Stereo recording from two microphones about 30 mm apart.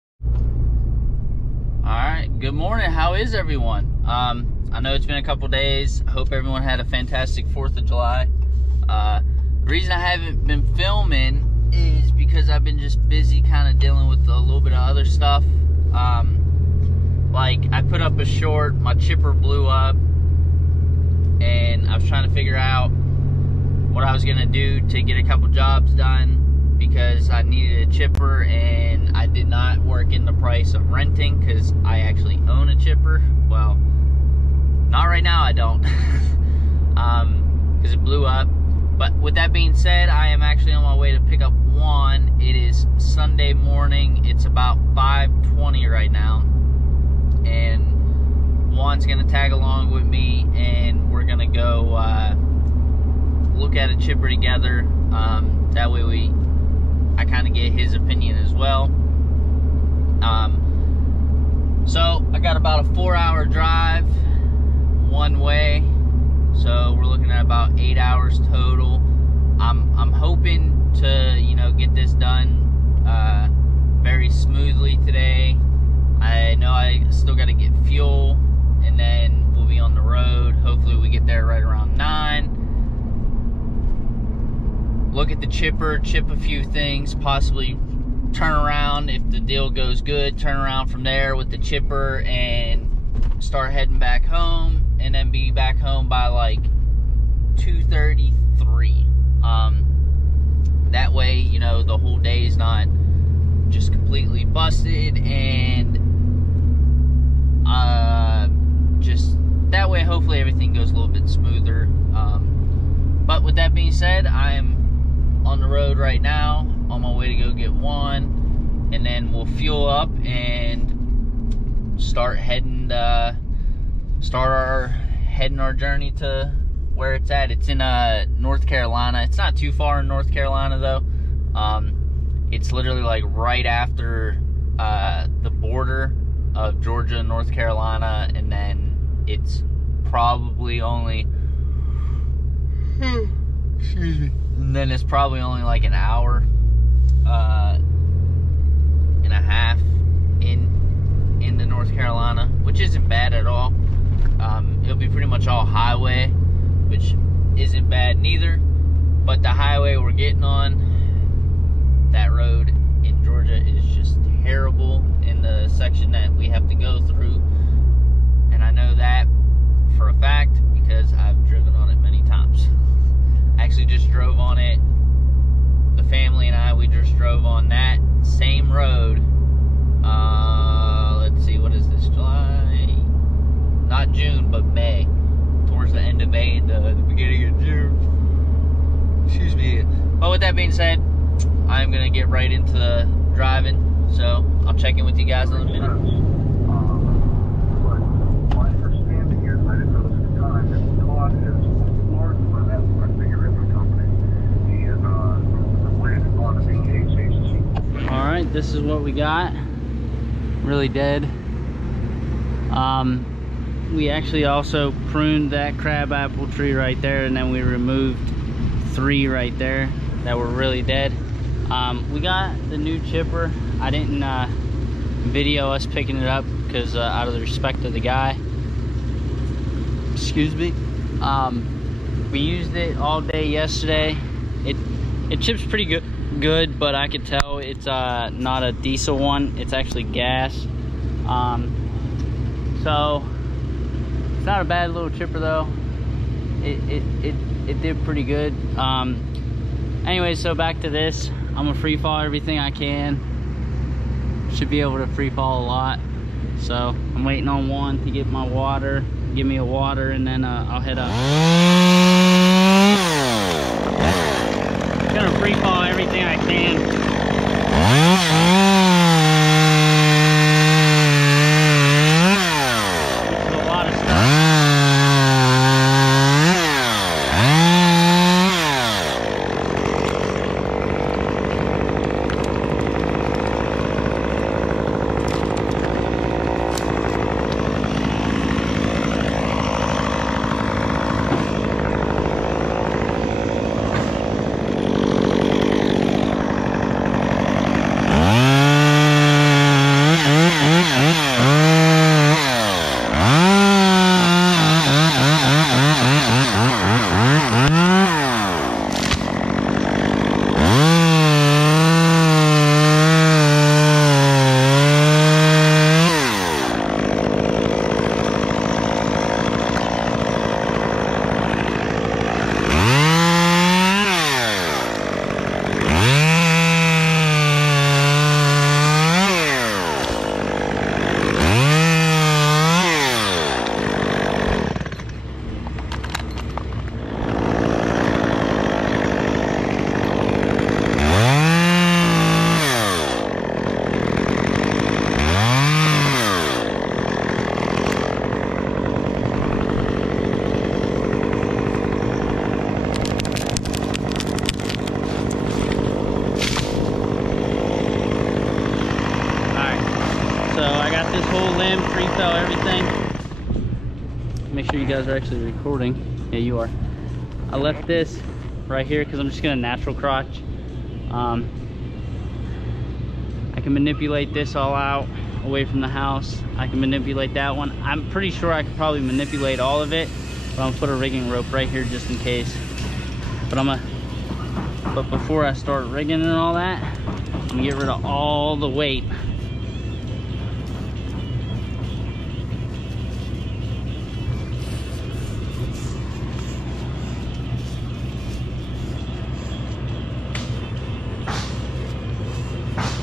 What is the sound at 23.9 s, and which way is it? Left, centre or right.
Speech, left.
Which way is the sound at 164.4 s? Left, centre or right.
Left.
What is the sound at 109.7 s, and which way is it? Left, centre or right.
Speech, left.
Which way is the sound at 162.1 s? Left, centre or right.
Left.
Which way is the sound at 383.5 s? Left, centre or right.
Centre.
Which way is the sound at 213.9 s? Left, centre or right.
Centre.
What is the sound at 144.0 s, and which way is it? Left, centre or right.
Speech, left.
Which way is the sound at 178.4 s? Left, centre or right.
Left.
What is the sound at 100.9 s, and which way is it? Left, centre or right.
Speech, left.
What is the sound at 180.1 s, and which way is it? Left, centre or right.
Vehicle, left.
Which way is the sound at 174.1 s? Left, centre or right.
Left.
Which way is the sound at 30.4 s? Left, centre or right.
Left.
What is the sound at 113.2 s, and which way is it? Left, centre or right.
Speech, left.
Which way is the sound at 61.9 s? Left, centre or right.
Left.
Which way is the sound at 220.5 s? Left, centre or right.
Left.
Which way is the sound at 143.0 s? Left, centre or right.
Left.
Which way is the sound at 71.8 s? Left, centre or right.
Left.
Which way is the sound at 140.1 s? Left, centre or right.
Left.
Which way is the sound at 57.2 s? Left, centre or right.
Left.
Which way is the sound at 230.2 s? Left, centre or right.
Centre.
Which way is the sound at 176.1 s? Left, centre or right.
Left.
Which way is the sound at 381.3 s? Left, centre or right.
Left.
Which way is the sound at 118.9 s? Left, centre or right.
Left.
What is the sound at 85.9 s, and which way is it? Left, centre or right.
Speech, left.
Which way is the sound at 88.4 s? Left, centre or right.
Left.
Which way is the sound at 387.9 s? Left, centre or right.
Centre.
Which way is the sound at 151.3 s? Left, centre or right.
Left.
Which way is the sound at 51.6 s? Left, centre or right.
Left.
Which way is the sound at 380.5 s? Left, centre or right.
Left.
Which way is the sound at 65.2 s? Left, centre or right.
Left.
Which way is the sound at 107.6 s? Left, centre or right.
Left.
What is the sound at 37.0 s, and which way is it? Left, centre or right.
Speech, left.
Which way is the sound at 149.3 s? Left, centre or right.
Left.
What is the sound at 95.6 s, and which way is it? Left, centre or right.
Speech, left.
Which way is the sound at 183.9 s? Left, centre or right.
Left.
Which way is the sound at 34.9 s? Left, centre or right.
Left.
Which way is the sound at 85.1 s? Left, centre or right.
Left.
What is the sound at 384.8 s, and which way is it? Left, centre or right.
Speech, left.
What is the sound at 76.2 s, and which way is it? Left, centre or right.
Vehicle, left.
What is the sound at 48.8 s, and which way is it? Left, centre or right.
Speech, left.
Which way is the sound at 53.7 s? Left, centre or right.
Left.